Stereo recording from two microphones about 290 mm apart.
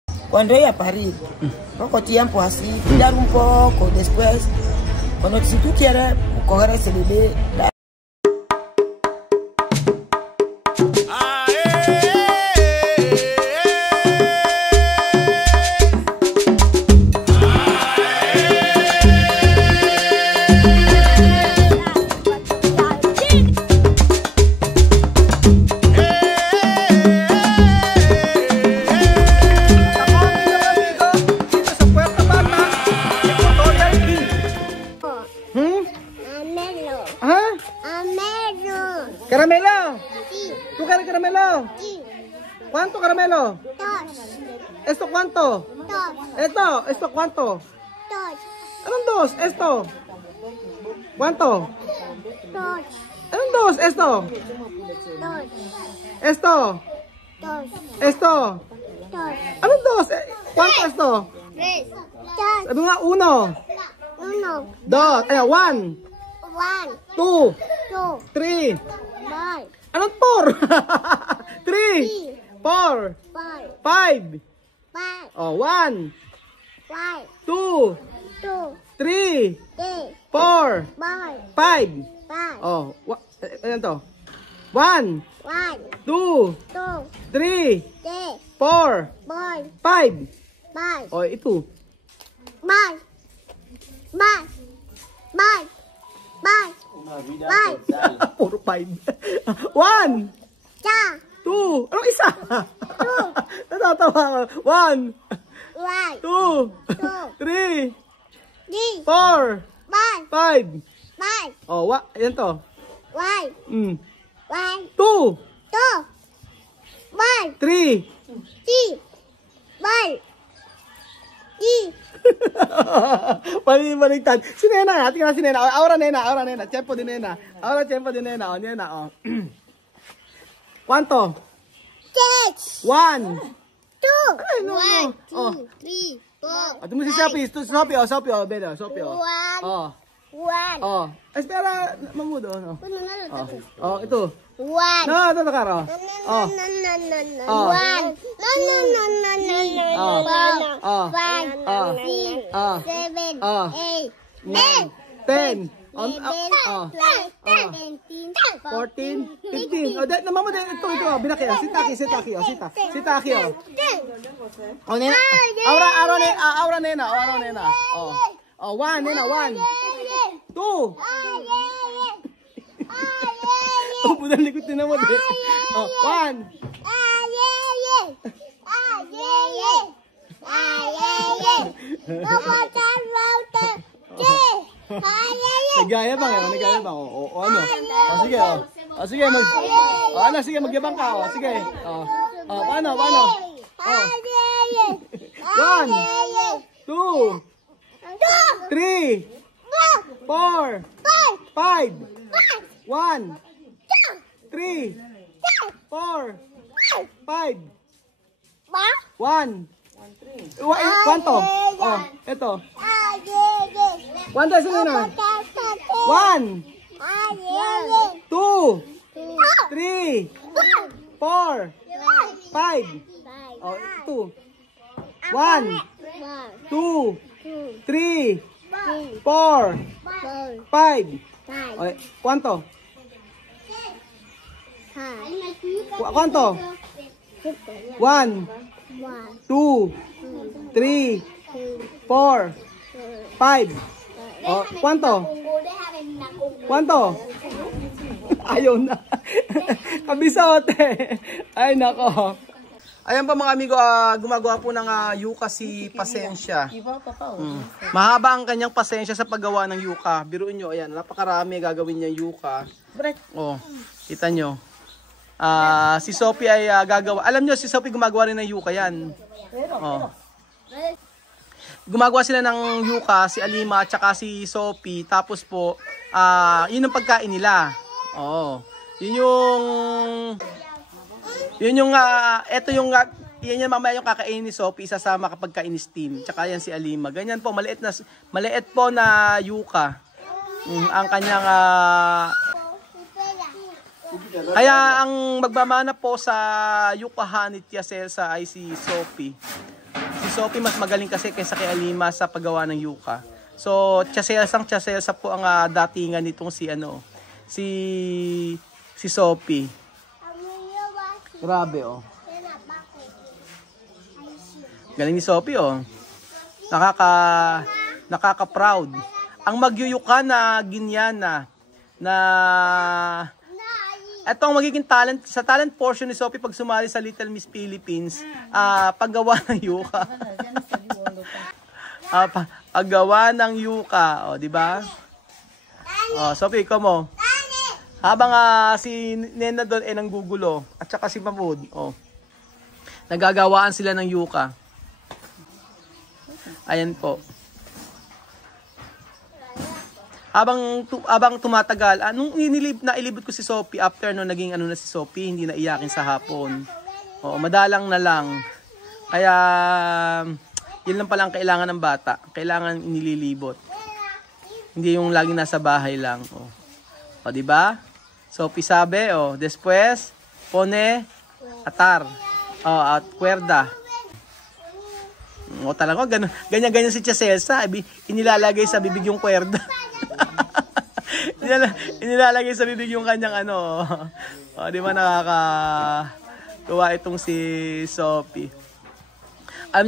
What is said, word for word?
Cuando ella París, poco tiempo así, cuidar un poco, después, cuando si tú quieres coger ese bebé, la ¿caramelo? Sí. ¿Tú quieres caramelo? Sí. ¿Cuánto caramelo? Dos. ¿Esto cuánto? Dos. ¿Esto? ¿Esto cuánto? Dos. ¿Eran dos? ¿Esto? ¿Cuánto? Dos. ¿Eran dos? ¿Esto? Dos. ¿Esto? Dos. ¿Esto? Dos. ¿Eran dos? ¿Cuánto esto? Tres. Dos. Uno. Uno. Dos. Eh, one. One. Two. Two. Three. Five. Anong four? Three. Three. Four. Five. Five. Five. Oh, one. Five. Two. Two. Three. Three. Four. Five. Five. Five. Oh, ano to? One. One. Two. Two. Three. Three. Four. Four. Five. Five. Oh, ito. Five. Five. Five. Five. Five. Puro five. One. Two. Anong isa? Two. Natatawa. One. One. Two. Two. Three. Three. Four. Five. Five. Five. Oh, what? Ayan to. One. Mm. One. Two. Two. One. Three. Three. One. Three. Balik-baliktad. Si Nena, tingnan si Nena. Ahora Nena, ahora Nena. Tiempo de Nena. Ahora tiempo de Nena. O, Nena, o. ¿Cuánto? Six. One. Two. Ay, no, One, no. two, oh. three, four. O, tumulong si Sophie. Sophie, o, Sophie, o. Beda, Sophie, o. One. O. One. O. Espera, mamudo, no? O, ito. One. No, ito, Karo. O. One. No, no, no, no, no, no. Four. Five. Six. Seven. Eight. Nine. Ten. Fourteen. Fifteen. O, naman mo din. Ito, ito. Binaki. Si Taki, si Taki. Si Taki. Si Taki, o. O, Nena. Aura, aura, Nena. Aura, Nena. Aura, Nena. O. O, one, Nena. One. Two. Oh, budang likod din naman eh. Oh, one. Nagaya bang eh? Nagaya bang? O, o ano? O, sige, o. O, sige, mag... O, ano, sige, magyabang ka, o. Sige. O, o, paano, paano? O. One. Two. Three. Four. Five. One. Three. Four. Five. One. One, three. ¿Cuánto? Oh, ito. ¿Cuánto es una? One. Two. Three. Four. Five. Oh, two. One. Two. Three. Four. Five. Oh, ¿cuánto? ¿Cuánto? One, two, three, four, five. Oh, ¿cuánto? ¿Cuánto? Ayaw na. Kabisote. Ay, nako. Ayan pa mga amigo, uh, gumagawa po ng uh, yuka si Pasensya. Hmm. Mahaba ang kanyang pasensya sa paggawa ng yuka. Biruin nyo, ayan, napakarami gagawin niya yuka. Oh, kita nyo. Uh, si Sophie ay uh, gagawa. Alam nyo, si Sophie gumagawa rin ng yuka yan. Oh. Gumagawa sila ng yuka, si Alima at saka si Sophie. Tapos po, uh, yun ang pagkain nila. Oh. Yun yung... Yun yung... Uh, eto yung... Uh, yan yung mamaya yung kakainin ni Sophie, isasama kapag kain ni Steam. Tsaka yan si Alima. Ganyan po, maliit, na, maliit po na yuka. Um, ang kanyang... Uh, Kaya ang magmamana po sa yukahan ni Tia Celsa ay si Sophie. Si Sophie mas magaling kasi kaysa kay Alima sa paggawa ng yuka. So, Tia Celsa, Tia Celsa po ang uh, datingan nitong si ano, si si Sophie. Grabe oh. Galing ni Sophie oh. Nakaka nakaka-proud. Ang magyuyuka na ginyana na ito ang magiging talent, sa talent portion ni Sophie pag sumali sa Little Miss Philippines, uh, paggawa ng yuka. uh, paggawa ng yuka, o, oh, di ba? Oh, Sophie, ikaw mo. Habang uh, si Nena doon ay nanggugulo, at saka si Mahmoud, oh. Nagagawaan sila ng yuka. Ayan po. Habang tu, habang tumatagal, anong inilib na ilibot ko si Sophie after no naging ano na si Sophie, hindi na iyakin sa hapon. Oo, madalang na lang. Kaya yun lang pala ang kailangan ng bata. Kailangan inililibot. Hindi yung laging nasa bahay lang. O, o di ba? Sophie sabi, o, después pone atar. O, at cuerda. O talaga, ganyan, ganyan, ganyan si Tia Celsa, inilalagay sa bibig yung cuerda. Inilalagay sa bibig yung kanyang ano. O, di ba nakaka tuwa itong si Sophie. Alam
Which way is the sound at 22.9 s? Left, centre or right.
Centre.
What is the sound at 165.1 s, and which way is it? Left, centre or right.
A child's voice, right.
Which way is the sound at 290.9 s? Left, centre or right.
Centre.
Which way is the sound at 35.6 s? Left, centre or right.
Centre.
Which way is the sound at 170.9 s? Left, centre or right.
Centre.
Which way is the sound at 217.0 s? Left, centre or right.
Centre.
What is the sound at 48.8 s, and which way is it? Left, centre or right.
A child's voice, centre.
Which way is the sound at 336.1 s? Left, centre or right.
Centre.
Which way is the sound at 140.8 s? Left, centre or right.
Centre.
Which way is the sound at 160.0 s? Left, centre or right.
Centre.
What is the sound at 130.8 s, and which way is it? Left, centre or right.
Speech, centre.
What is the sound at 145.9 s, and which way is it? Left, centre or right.
A child's voice, right.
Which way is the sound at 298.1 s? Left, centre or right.
Centre.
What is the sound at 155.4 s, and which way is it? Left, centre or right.
Speech, centre.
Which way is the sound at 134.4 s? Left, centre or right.
Centre.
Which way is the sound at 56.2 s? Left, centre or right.
Centre.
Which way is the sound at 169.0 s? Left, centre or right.
Centre.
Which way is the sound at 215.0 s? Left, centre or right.
Centre.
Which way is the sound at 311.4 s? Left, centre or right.
Centre.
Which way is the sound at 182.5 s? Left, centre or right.
Centre.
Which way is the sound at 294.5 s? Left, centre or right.
Centre.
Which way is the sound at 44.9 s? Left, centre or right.
Centre.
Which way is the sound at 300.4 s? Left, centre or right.
Centre.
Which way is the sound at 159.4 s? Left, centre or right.
Centre.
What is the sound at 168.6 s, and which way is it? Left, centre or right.
Speech, centre.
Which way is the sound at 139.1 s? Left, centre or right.
Centre.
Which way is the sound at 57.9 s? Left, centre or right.
Centre.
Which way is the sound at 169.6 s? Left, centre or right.
Centre.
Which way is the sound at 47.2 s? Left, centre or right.
Centre.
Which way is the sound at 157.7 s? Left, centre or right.
Centre.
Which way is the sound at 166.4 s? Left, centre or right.
Centre.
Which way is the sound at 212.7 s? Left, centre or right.
Centre.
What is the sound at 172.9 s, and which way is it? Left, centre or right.
Baby cry, centre.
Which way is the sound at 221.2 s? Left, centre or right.
Centre.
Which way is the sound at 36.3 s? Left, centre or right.
Centre.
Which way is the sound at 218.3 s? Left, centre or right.
Centre.